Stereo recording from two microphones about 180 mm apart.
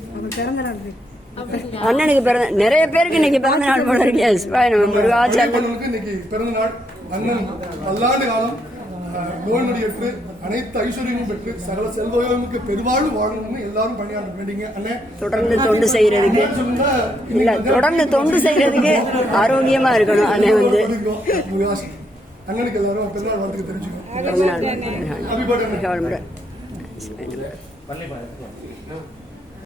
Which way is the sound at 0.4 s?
75° left (ahead or behind).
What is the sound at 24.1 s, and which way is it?
Speech, 40° right (ahead or behind).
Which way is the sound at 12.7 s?
45° right (ahead or behind).